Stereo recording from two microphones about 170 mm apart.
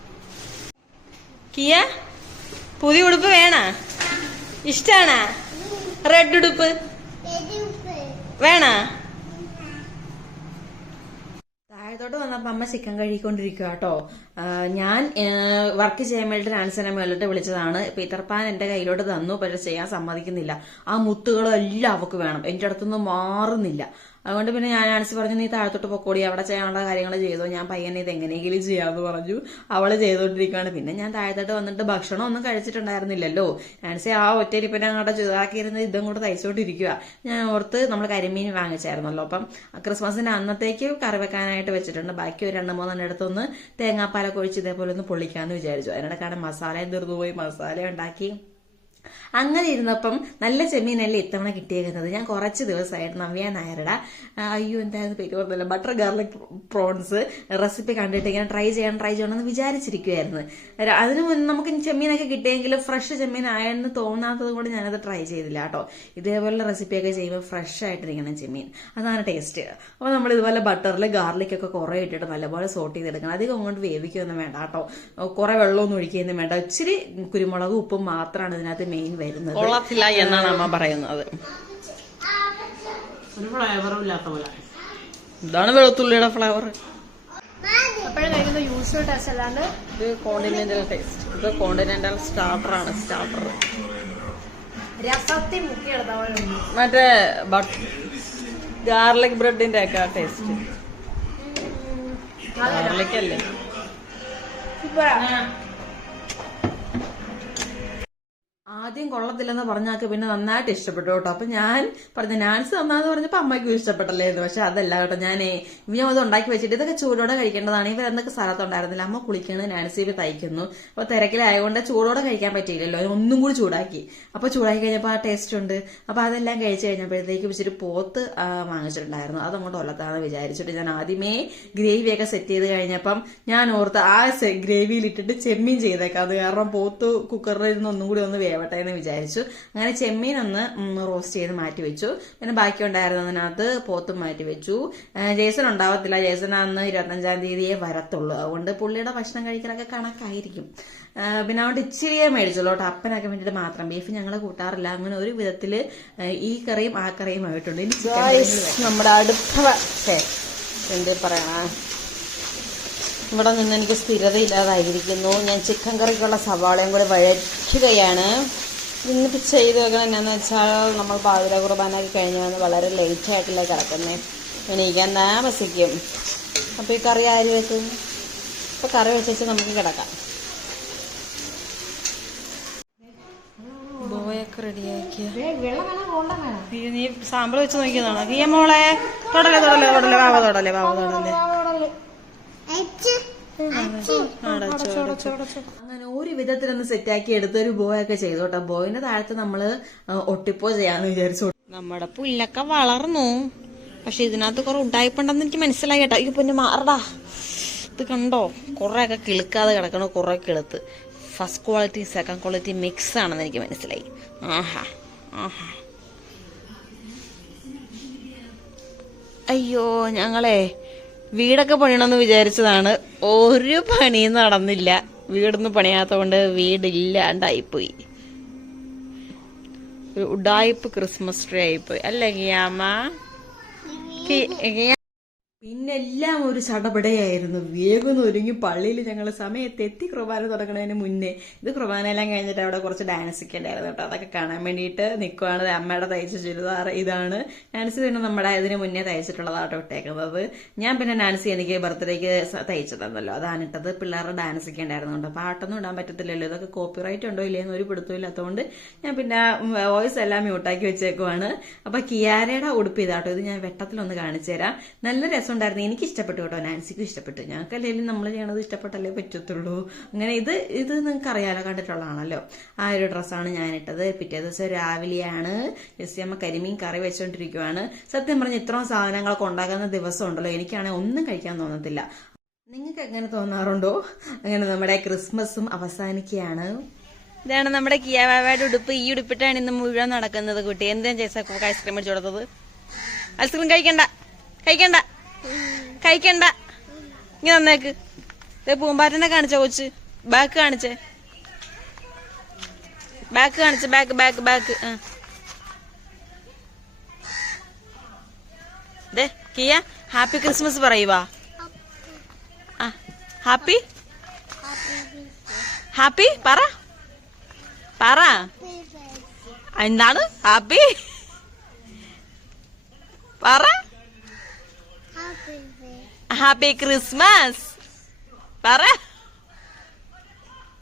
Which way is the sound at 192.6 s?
20° right (ahead or behind).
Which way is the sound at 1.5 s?
Centre (ahead or behind).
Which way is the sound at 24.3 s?
10° left (ahead or behind).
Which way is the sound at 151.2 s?
15° left (ahead or behind).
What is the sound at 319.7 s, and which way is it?
A woman's voice, 5° left (ahead or behind).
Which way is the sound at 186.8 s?
5° right (ahead or behind).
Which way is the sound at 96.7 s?
10° left (ahead or behind).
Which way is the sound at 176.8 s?
25° left (ahead or behind).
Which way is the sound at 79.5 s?
Centre (ahead or behind).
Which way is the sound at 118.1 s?
20° left (ahead or behind).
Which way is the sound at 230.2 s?
5° right (ahead or behind).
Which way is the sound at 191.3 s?
25° left (ahead or behind).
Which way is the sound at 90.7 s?
10° left (ahead or behind).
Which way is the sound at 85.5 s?
5° right (ahead or behind).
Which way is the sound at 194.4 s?
10° left (ahead or behind).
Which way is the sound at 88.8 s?
15° right (ahead or behind).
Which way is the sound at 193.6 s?
25° right (ahead or behind).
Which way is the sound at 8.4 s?
Centre (ahead or behind).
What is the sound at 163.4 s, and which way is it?
A woman's voice, 30° left (ahead or behind).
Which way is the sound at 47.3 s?
15° left (ahead or behind).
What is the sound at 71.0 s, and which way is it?
Speech, 15° left (ahead or behind).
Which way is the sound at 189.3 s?
10° right (ahead or behind).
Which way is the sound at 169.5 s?
30° left (ahead or behind).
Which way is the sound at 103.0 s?
5° left (ahead or behind).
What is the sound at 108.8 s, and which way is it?
A woman's voice, 15° left (ahead or behind).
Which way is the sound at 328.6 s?
5° left (ahead or behind).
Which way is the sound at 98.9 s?
10° left (ahead or behind).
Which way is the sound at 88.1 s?
5° right (ahead or behind).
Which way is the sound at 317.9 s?
5° left (ahead or behind).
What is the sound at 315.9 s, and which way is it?
Speech, 5° left (ahead or behind).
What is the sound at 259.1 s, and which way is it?
A woman's voice, 10° left (ahead or behind).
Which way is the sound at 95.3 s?
10° right (ahead or behind).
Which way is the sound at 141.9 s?
20° left (ahead or behind).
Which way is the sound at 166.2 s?
20° left (ahead or behind).